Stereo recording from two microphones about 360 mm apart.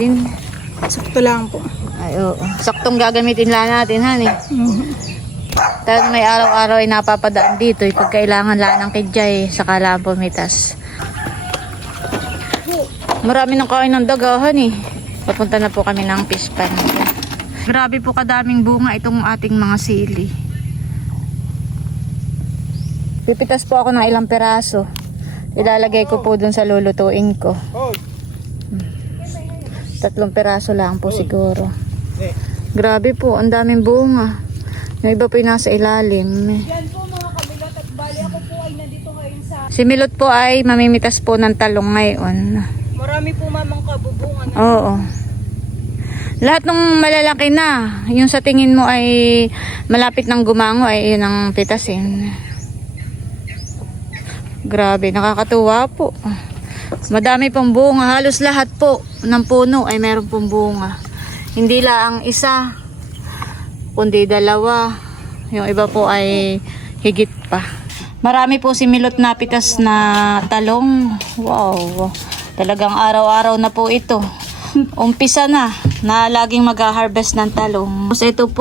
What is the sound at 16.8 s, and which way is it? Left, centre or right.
Speech, left.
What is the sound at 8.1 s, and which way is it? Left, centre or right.
Speech, centre.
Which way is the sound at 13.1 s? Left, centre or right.
Centre.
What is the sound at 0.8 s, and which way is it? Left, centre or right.
Speech, centre.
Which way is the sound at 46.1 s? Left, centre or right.
Centre.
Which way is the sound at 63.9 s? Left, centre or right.
Centre.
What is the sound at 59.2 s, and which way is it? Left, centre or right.
Speech, centre.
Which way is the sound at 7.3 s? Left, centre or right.
Left.